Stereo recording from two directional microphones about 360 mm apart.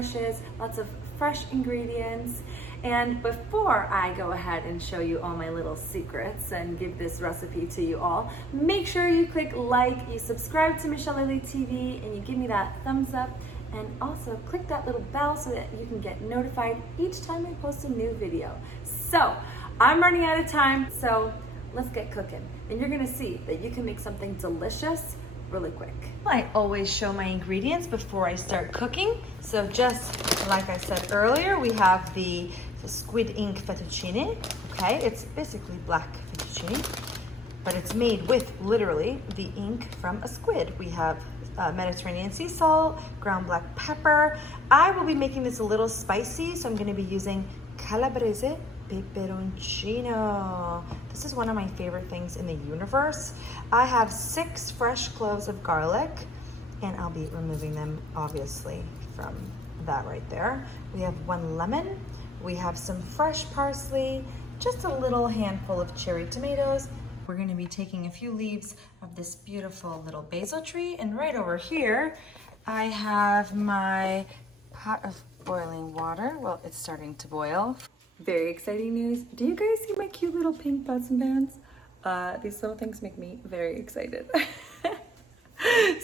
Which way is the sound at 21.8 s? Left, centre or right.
Centre.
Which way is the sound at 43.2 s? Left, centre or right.
Centre.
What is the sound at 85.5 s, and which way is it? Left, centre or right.
Gasp, centre.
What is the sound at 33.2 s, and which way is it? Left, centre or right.
A woman's voice, centre.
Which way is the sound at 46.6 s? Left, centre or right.
Centre.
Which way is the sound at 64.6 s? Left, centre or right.
Centre.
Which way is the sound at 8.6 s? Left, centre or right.
Centre.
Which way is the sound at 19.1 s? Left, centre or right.
Centre.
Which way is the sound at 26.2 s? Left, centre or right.
Centre.